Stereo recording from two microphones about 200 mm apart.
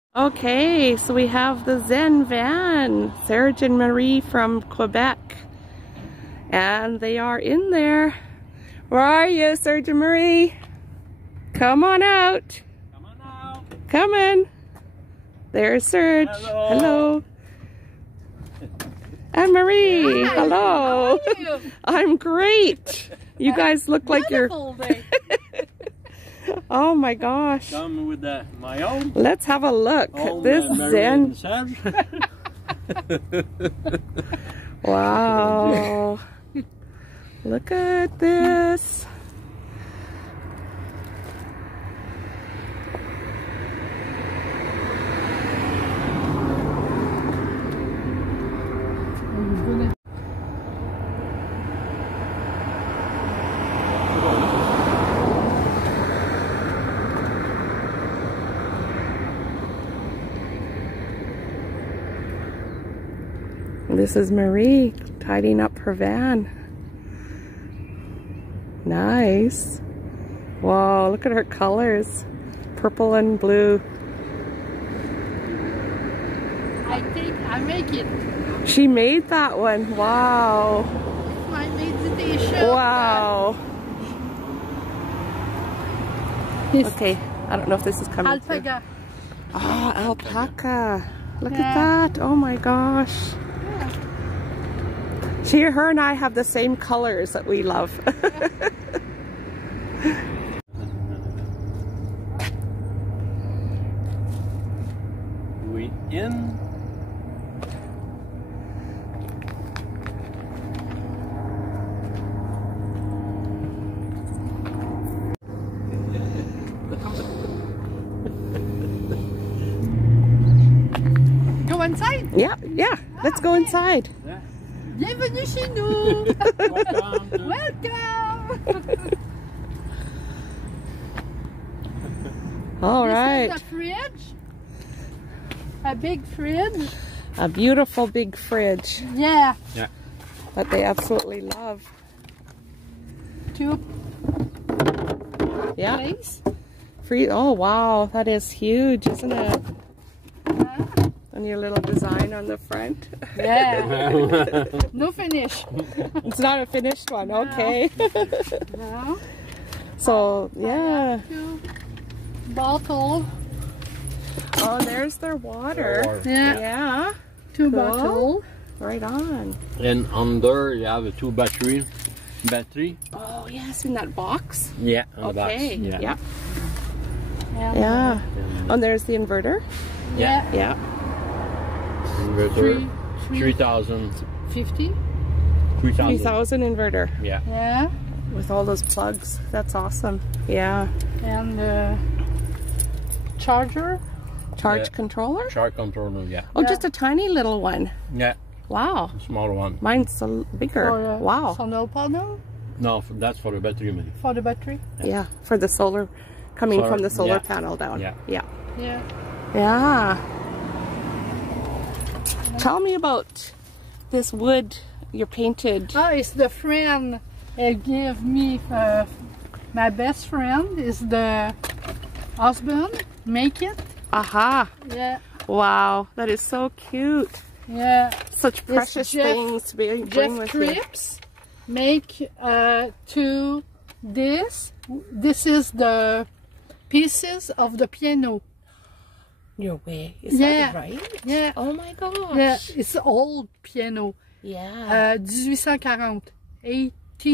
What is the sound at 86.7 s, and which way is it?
Speech, 30° left (ahead or behind).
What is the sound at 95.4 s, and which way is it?
Speech, 10° left (ahead or behind).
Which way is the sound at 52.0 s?
45° right (ahead or behind).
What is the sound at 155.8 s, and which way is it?
Speech, 20° left (ahead or behind).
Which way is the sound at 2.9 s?
25° left (ahead or behind).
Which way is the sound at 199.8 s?
10° left (ahead or behind).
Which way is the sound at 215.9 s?
50° left (ahead or behind).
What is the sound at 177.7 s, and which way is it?
Speech, 20° left (ahead or behind).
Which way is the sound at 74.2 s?
55° left (ahead or behind).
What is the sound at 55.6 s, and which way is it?
Vehicle, 50° left (ahead or behind).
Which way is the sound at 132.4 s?
20° left (ahead or behind).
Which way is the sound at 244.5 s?
25° left (ahead or behind).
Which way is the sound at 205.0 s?
15° left (ahead or behind).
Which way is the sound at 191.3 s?
35° left (ahead or behind).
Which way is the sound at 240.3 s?
50° left (ahead or behind).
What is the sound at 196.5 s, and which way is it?
Speech, 20° left (ahead or behind).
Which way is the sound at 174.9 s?
50° right (ahead or behind).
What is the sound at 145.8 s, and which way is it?
Speech, 20° left (ahead or behind).